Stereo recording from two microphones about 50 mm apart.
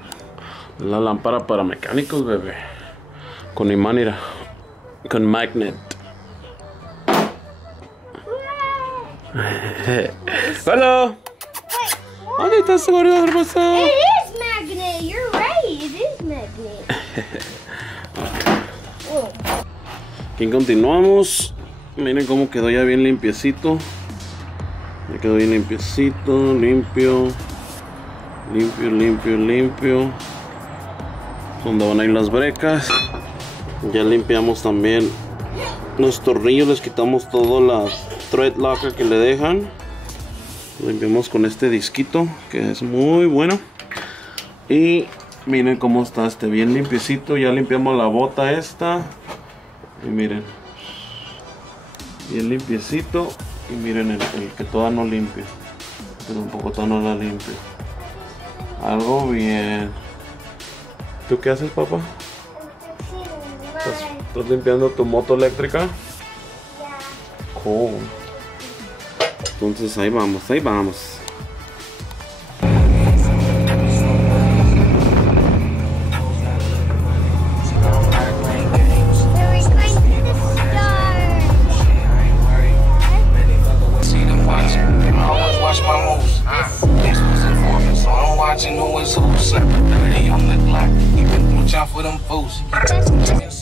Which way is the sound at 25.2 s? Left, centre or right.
Centre.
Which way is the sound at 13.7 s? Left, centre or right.
Centre.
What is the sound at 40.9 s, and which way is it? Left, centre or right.
Speech, centre.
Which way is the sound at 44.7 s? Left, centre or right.
Centre.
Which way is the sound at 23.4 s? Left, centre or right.
Centre.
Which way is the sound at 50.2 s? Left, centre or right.
Centre.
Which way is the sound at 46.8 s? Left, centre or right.
Centre.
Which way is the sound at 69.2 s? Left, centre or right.
Centre.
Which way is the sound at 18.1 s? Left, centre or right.
Right.